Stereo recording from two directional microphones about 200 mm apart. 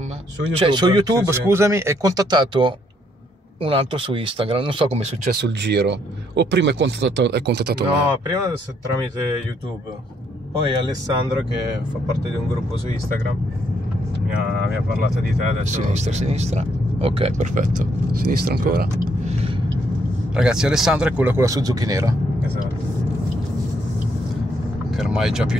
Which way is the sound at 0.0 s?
30° right (ahead or behind).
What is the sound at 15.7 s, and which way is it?
Speech, 35° right (ahead or behind).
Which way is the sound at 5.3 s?
55° right (ahead or behind).